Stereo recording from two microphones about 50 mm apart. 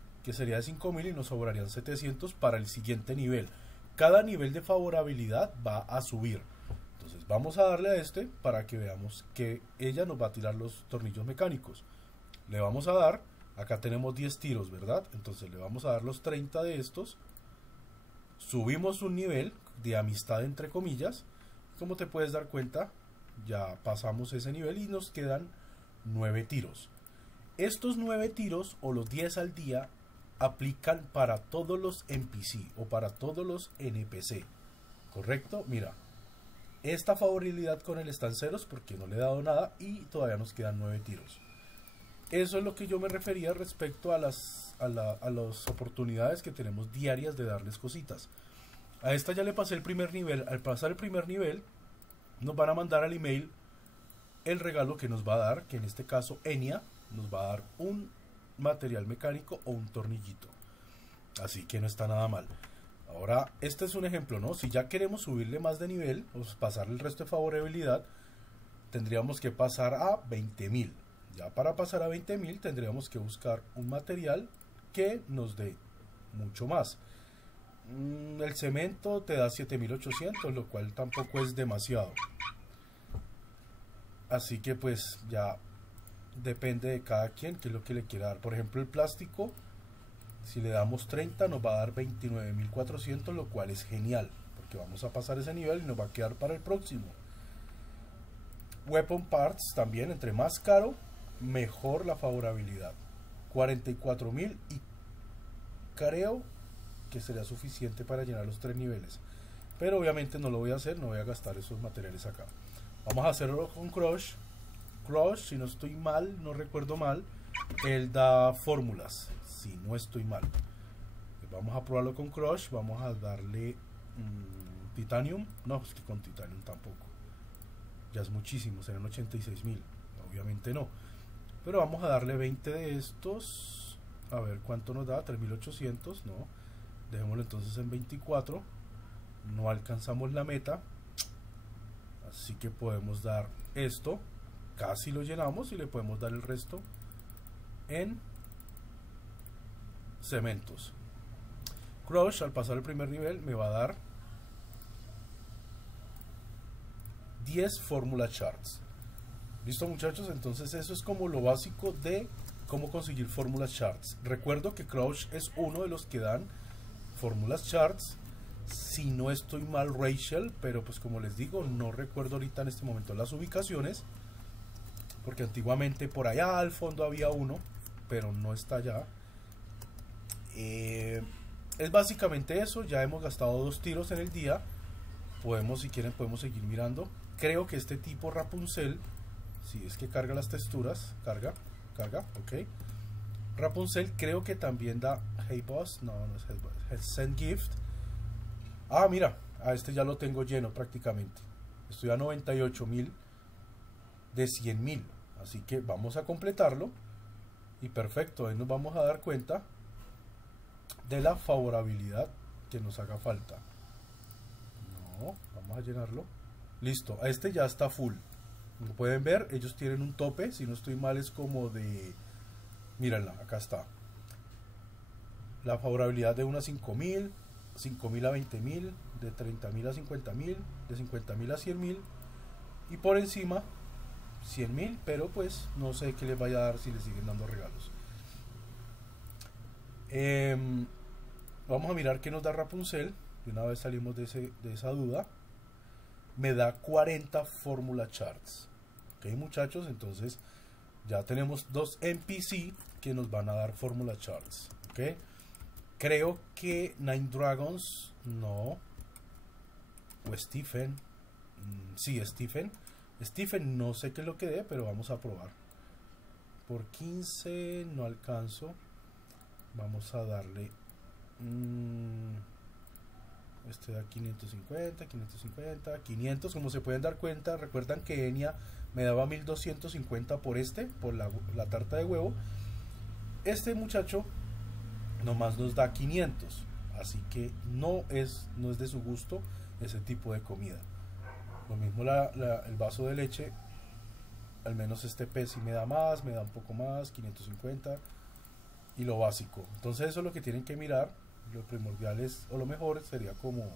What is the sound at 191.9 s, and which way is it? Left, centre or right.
Speech, centre.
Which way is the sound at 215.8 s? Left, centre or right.
Centre.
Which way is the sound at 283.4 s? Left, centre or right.
Centre.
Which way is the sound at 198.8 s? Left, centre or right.
Centre.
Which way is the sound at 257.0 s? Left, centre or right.
Centre.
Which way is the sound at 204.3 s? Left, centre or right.
Centre.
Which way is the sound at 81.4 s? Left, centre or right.
Centre.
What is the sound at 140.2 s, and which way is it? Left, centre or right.
Speech, centre.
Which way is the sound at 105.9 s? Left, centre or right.
Centre.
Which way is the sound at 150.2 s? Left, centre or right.
Centre.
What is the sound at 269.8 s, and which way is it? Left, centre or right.
Speech, centre.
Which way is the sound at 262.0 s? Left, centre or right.
Centre.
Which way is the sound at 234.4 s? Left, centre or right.
Centre.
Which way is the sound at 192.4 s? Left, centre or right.
Centre.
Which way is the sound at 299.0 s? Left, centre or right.
Centre.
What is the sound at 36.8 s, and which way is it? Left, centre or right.
Speech, centre.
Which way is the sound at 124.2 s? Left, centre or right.
Centre.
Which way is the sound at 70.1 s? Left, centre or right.
Centre.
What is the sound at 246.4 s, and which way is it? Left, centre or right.
Speech, centre.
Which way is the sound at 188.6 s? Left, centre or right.
Centre.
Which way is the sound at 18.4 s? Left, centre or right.
Centre.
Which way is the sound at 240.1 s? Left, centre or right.
Centre.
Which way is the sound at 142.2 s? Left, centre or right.
Centre.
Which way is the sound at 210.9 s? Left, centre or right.
Centre.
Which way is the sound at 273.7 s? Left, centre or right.
Centre.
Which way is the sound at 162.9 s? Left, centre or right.
Centre.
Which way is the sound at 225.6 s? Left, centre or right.
Centre.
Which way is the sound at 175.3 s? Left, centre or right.
Centre.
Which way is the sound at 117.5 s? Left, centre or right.
Left.